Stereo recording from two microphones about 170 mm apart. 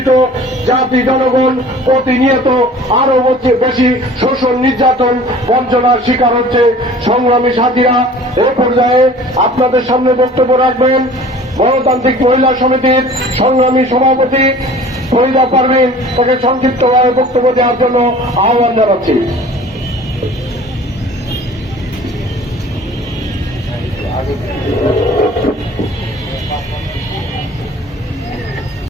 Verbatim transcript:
জাতি জনগণ প্রতিনিয়ত আরো বেশি শোষণ নির্যাতন বঞ্চনার শিকার হচ্ছে। সংগ্রামী সাথীরা, এ পর্যায়ে আপনাদের সামনে বক্তব্য রাখবেন গণতান্ত্রিক মহিলা সমিতির সংগ্রামী সভাপতি ফরিদা পারভিন। তাকে সংক্ষিপ্তভাবে বক্তব্য দেওয়ার জন্য আহ্বান জানাচ্ছি।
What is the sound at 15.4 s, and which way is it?
A man's voice, 35° right (ahead or behind).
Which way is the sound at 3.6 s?
25° right (ahead or behind).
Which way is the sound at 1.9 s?
25° right (ahead or behind).